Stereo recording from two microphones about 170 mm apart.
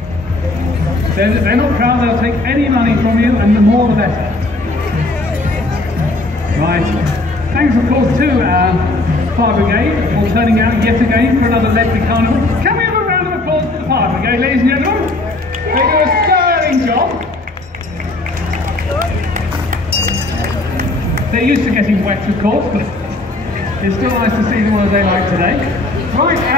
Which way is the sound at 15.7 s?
65° right (ahead or behind).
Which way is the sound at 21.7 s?
50° right (ahead or behind).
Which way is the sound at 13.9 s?
65° right (ahead or behind).